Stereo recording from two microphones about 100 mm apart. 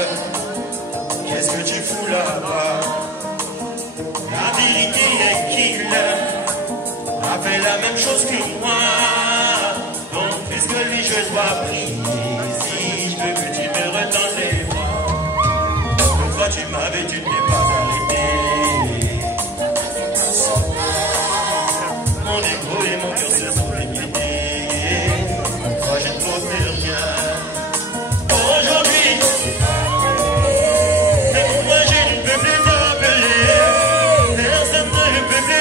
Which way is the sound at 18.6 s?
25° right (ahead or behind).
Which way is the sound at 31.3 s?
25° right (ahead or behind).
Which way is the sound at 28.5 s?
20° right (ahead or behind).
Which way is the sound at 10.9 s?
20° right (ahead or behind).